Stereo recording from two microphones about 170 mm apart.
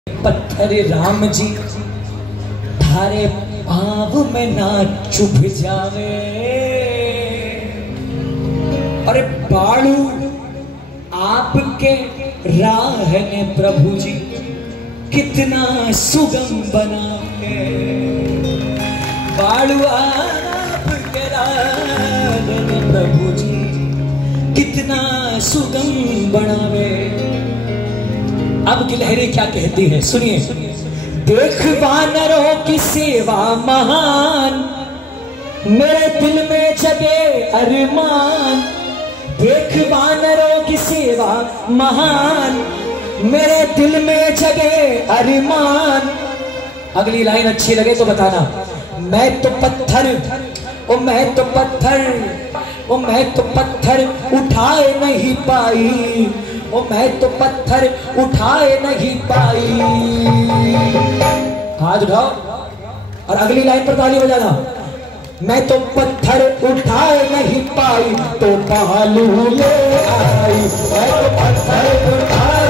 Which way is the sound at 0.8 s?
30° left (ahead or behind).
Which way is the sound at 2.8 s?
25° left (ahead or behind).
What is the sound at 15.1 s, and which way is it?
Speech, 60° left (ahead or behind).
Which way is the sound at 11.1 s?
65° left (ahead or behind).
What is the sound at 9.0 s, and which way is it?
Speech, 60° left (ahead or behind).